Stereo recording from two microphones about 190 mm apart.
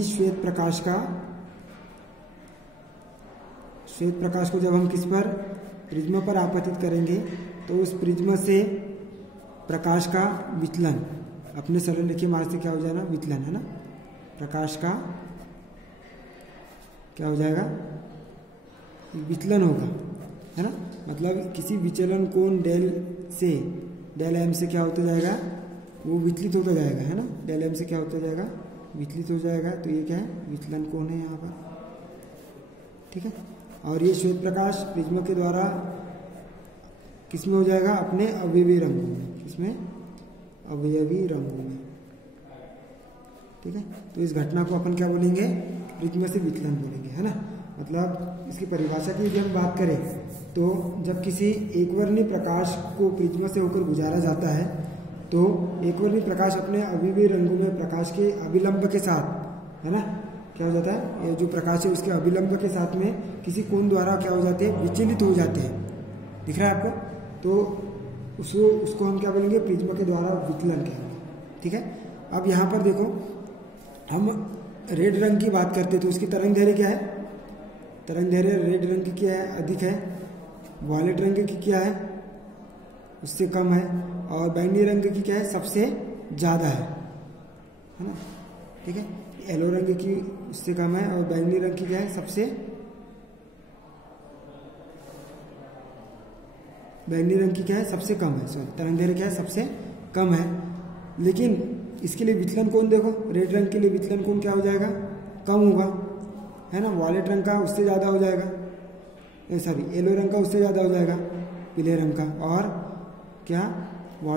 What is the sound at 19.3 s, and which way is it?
A woman's voice, 40° right (ahead or behind).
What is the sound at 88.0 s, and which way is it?
A man's voice, 40° right (ahead or behind).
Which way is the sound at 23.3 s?
40° right (ahead or behind).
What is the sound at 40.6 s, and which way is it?
A woman's voice, 40° right (ahead or behind).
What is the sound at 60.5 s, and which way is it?
A woman's voice, 35° right (ahead or behind).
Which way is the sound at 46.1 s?
40° right (ahead or behind).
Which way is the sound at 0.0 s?
35° right (ahead or behind).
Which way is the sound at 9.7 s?
40° right (ahead or behind).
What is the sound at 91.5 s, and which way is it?
A woman's voice, 40° right (ahead or behind).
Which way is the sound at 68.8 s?
35° right (ahead or behind).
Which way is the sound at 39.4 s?
40° right (ahead or behind).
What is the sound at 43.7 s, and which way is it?
A woman's voice, 40° right (ahead or behind).